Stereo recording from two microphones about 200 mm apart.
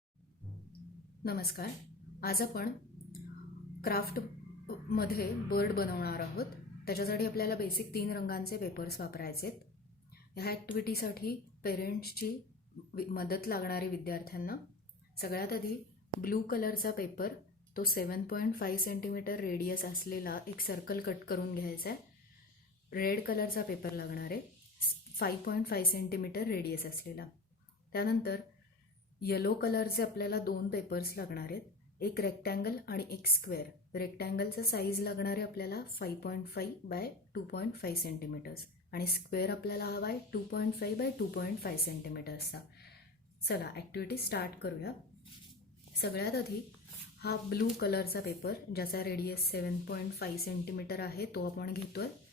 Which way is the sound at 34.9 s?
50° left (ahead or behind).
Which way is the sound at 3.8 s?
50° left (ahead or behind).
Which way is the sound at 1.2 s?
50° left (ahead or behind).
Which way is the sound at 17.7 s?
50° left (ahead or behind).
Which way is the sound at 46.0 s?
55° left (ahead or behind).